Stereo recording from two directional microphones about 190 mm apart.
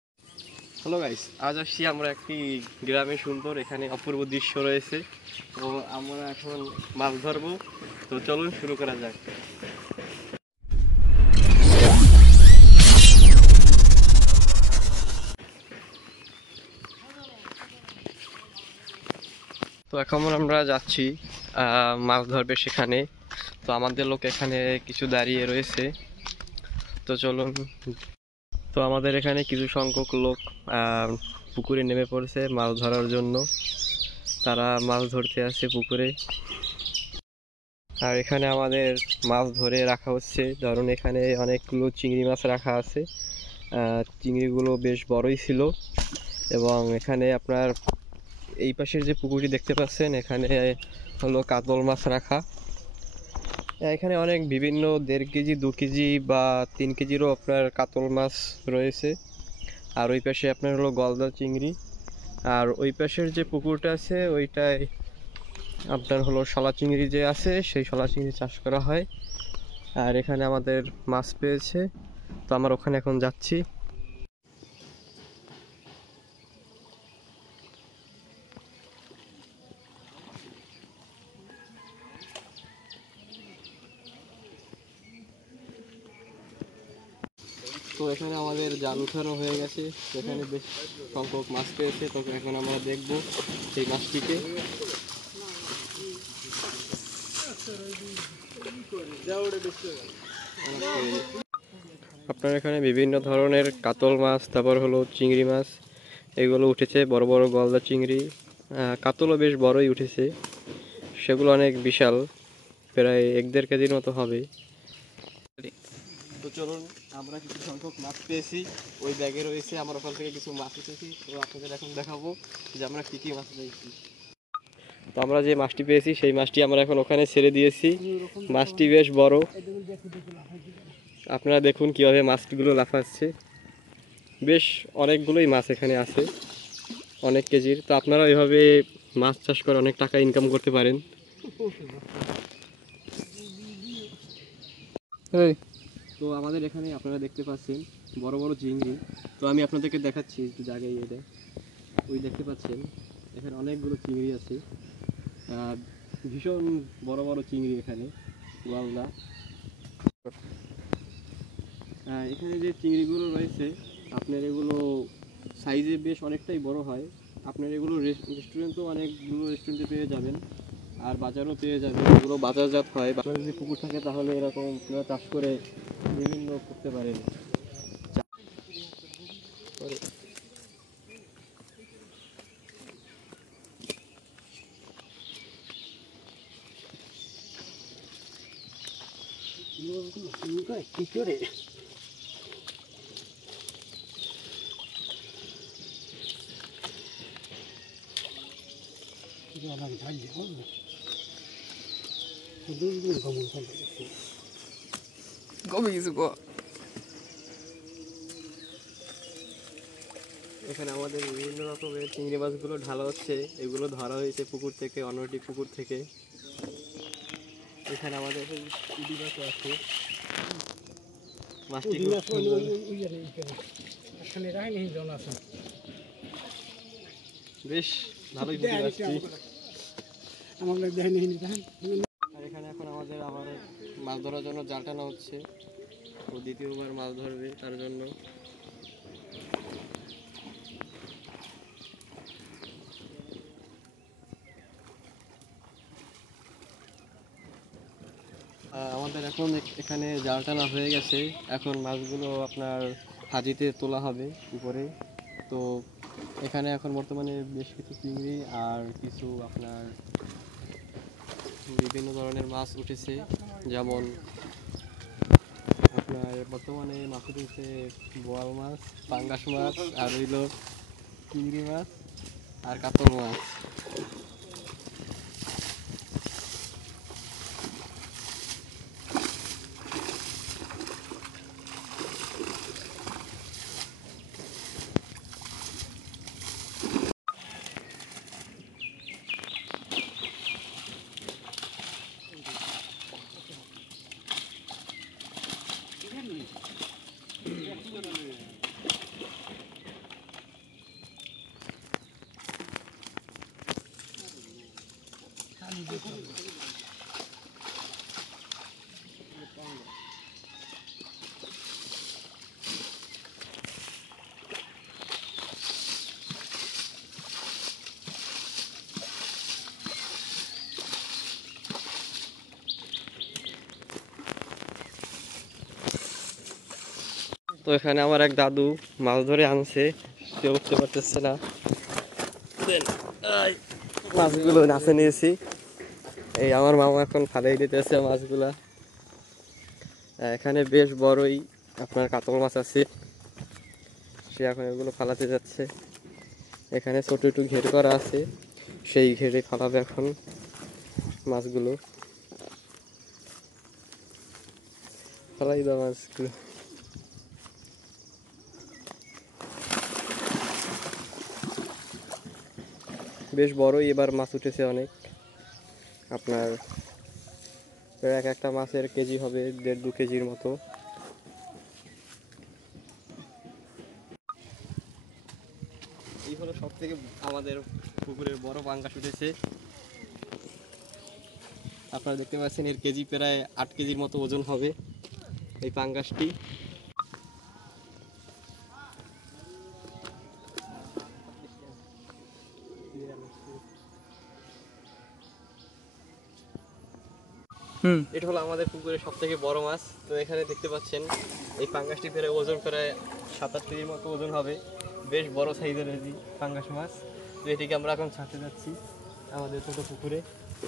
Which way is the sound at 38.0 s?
5° right (ahead or behind).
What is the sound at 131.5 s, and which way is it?
Speech, 15° left (ahead or behind).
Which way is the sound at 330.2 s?
20° right (ahead or behind).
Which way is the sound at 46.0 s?
55° right (ahead or behind).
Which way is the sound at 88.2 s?
20° right (ahead or behind).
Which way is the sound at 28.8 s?
10° right (ahead or behind).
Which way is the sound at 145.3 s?
15° right (ahead or behind).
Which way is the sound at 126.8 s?
25° left (ahead or behind).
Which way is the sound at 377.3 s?
45° right (ahead or behind).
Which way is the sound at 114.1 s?
5° right (ahead or behind).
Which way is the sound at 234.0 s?
20° right (ahead or behind).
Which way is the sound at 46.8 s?
50° right (ahead or behind).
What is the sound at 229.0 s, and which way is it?
Speech, 50° right (ahead or behind).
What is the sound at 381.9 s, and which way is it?
Speech, 25° right (ahead or behind).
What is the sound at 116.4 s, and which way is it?
Speech, 5° right (ahead or behind).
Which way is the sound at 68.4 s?
15° right (ahead or behind).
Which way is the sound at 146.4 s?
60° right (ahead or behind).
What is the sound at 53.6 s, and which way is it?
Speech, 15° right (ahead or behind).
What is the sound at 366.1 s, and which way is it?
Speech, 15° left (ahead or behind).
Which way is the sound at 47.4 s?
40° right (ahead or behind).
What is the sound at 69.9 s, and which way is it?
Speech, 25° right (ahead or behind).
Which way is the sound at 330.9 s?
10° left (ahead or behind).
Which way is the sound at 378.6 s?
40° right (ahead or behind).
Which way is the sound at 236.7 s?
60° right (ahead or behind).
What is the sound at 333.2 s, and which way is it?
Speech, 25° left (ahead or behind).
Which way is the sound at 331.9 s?
5° right (ahead or behind).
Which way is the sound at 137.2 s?
30° left (ahead or behind).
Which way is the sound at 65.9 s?
10° right (ahead or behind).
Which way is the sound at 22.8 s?
5° right (ahead or behind).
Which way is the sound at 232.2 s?
15° right (ahead or behind).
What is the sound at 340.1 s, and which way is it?
Speech, 20° left (ahead or behind).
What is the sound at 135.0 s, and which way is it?
Speech, 25° left (ahead or behind).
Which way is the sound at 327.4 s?
5° right (ahead or behind).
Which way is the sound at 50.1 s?
10° right (ahead or behind).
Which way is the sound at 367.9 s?
15° left (ahead or behind).